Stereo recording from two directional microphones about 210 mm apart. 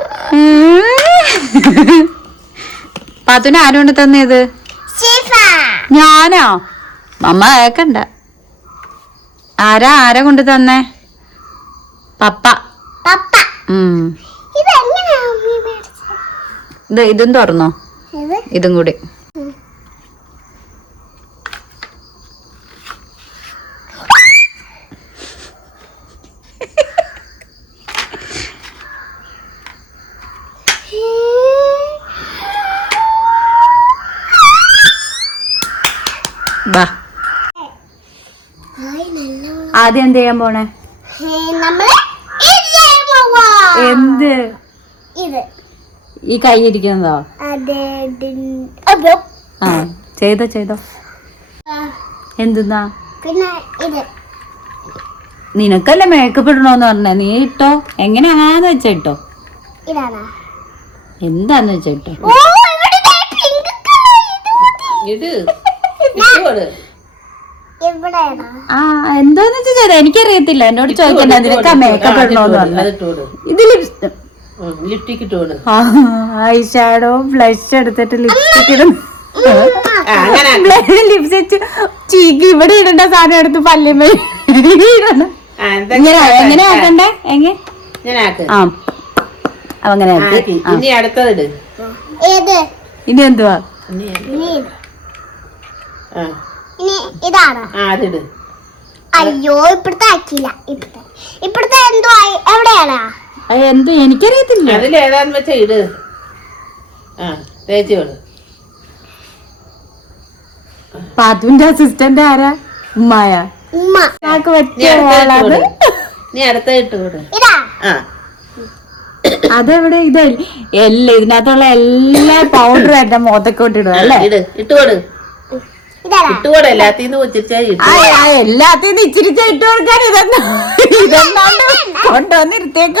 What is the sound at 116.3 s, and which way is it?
A woman's voice, 5° left (ahead or behind).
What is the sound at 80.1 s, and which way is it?
Speech, 5° right (ahead or behind).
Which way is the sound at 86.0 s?
20° left (ahead or behind).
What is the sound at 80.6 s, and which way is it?
A woman's voice, 10° left (ahead or behind).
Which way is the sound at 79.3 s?
15° right (ahead or behind).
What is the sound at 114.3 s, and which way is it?
A child's voice, 20° left (ahead or behind).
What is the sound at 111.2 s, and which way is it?
A woman's voice, 15° left (ahead or behind).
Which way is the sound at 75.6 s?
15° left (ahead or behind).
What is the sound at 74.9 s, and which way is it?
A child's voice, 5° right (ahead or behind).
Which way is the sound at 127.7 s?
15° left (ahead or behind).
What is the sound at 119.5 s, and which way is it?
Speech, 20° left (ahead or behind).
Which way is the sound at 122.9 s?
15° left (ahead or behind).